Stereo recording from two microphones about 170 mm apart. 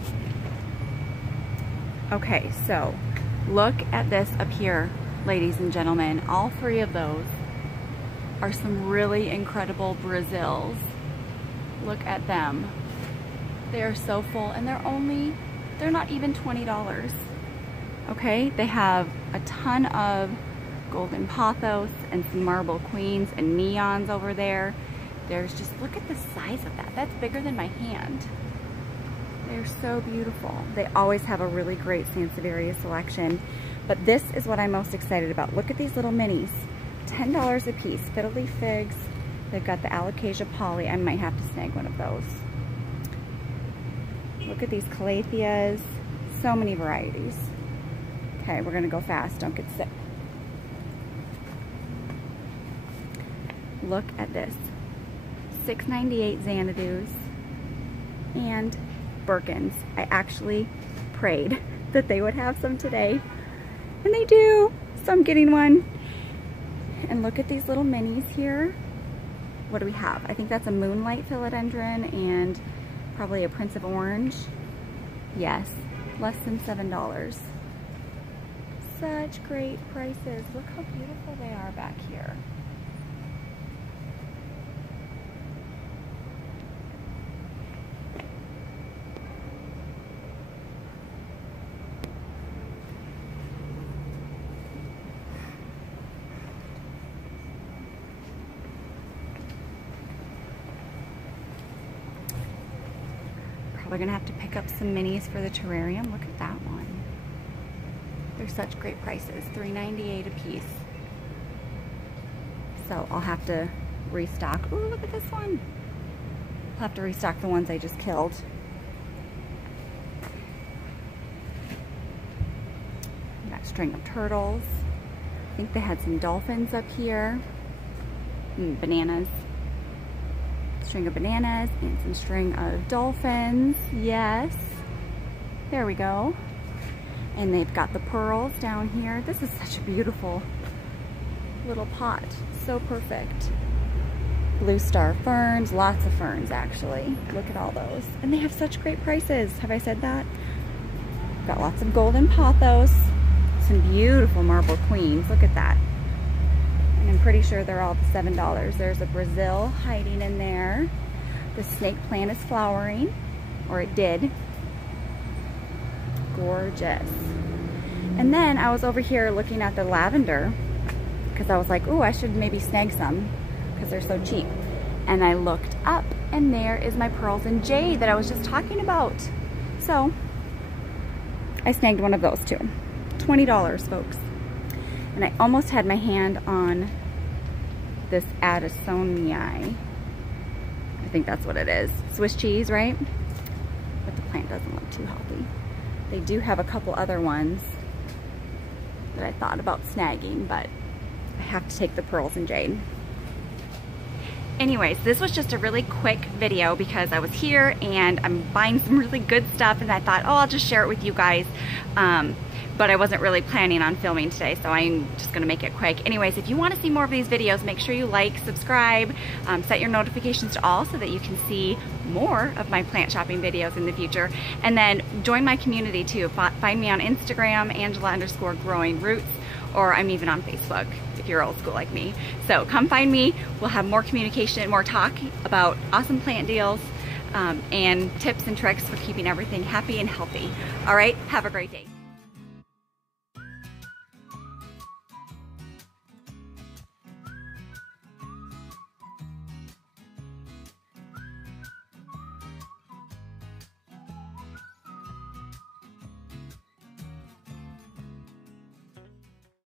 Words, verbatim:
Okay, so look at this up here, ladies and gentlemen. All three of those are some really incredible Brazils. Look at them. They are so full, and they're only, they're not even twenty dollars. Okay, they have a ton of golden pothos and some marble queens and neons over there. There's just, look at the size of that. That's bigger than my hand. They're so beautiful. They always have a really great Sansevieria selection. But this is what I'm most excited about. Look at these little minis. ten dollars a piece. Fiddle leaf figs. They've got the Alocasia poly. I might have to snag one of those. Look at these Calatheas. So many varieties. Okay, we're going to go fast. Don't get sick. Look at this. six ninety-eight Xanadu's and Birkins. I actually prayed that they would have some today, and they do. So I'm getting one. And look at these little minis here. What do we have? I think that's a Moonlight Philodendron and probably a Prince of Orange. Yes, less than seven dollars. Such great prices. Look how beautiful they are back here. We're gonna have to pick up some minis for the terrarium. Look at that one. They're such great prices, three ninety-eight a piece. So I'll have to restock. Ooh, look at this one. I'll have to restock the ones I just killed. Got string of turtles. I think they had some dolphins up here. Mm, bananas. String of bananas and some string of dolphins. Yes, there we go. And they've got the pearls down here. This is such a beautiful little pot, so perfect. Blue star ferns, lots of ferns actually. Look at all those, and they have such great prices. Have I said that? Got lots of golden pothos, some beautiful marble queens. Look at that. And I'm pretty sure they're all seven dollars. There's a Brazil hiding in there. The snake plant is flowering, or it did. Gorgeous. And then I was over here looking at the lavender because I was like, ooh, I should maybe snag some because they're so cheap. And I looked up, and there is my pearls and jade that I was just talking about. So I snagged one of those too. twenty dollars, folks. And I almost had my hand on this Addisonii. I think that's what it is. Swiss cheese, right? But the plant doesn't look too healthy. They do have a couple other ones that I thought about snagging, but I have to take the pearls and jade. Anyways, this was just a really quick video because I was here and I'm buying some really good stuff, and I thought, oh, I'll just share it with you guys. Um, but I wasn't really planning on filming today, so I'm just gonna make it quick. Anyways, if you wanna see more of these videos, make sure you like, subscribe, um, set your notifications to all so that you can see more of my plant shopping videos in the future. And then join my community too. Find me on Instagram, Angela underscore growing roots, or I'm even on Facebook if you're old school like me. So come find me. We'll have more communication, more talk about awesome plant deals, um, and tips and tricks for keeping everything happy and healthy. All right, have a great day.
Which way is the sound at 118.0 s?
20° left (ahead or behind).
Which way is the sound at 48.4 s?
15° left (ahead or behind).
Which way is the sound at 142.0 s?
15° left (ahead or behind).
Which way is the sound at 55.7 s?
10° left (ahead or behind).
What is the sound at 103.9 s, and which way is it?
Speech, 10° left (ahead or behind).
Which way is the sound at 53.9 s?
10° left (ahead or behind).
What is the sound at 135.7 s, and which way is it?
Speech, 10° left (ahead or behind).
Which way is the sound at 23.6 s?
5° left (ahead or behind).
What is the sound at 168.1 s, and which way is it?
A woman's voice, 15° left (ahead or behind).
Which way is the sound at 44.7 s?
15° left (ahead or behind).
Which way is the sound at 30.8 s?
15° left (ahead or behind).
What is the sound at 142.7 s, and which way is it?
A woman's voice, 25° left (ahead or behind).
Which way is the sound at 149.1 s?
20° left (ahead or behind).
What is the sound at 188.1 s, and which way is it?
A woman's voice, 10° left (ahead or behind).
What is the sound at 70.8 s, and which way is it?
A woman's voice, 15° left (ahead or behind).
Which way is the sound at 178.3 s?
25° left (ahead or behind).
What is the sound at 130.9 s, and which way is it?
Speech, 15° left (ahead or behind).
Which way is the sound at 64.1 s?
5° left (ahead or behind).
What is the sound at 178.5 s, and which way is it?
A woman's voice, 10° left (ahead or behind).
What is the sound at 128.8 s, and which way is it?
Speech, 25° left (ahead or behind).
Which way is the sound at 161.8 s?
15° left (ahead or behind).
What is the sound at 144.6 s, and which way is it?
A woman's voice, 20° left (ahead or behind).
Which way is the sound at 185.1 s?
20° left (ahead or behind).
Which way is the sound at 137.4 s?
20° left (ahead or behind).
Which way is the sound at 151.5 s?
20° left (ahead or behind).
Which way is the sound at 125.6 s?
20° left (ahead or behind).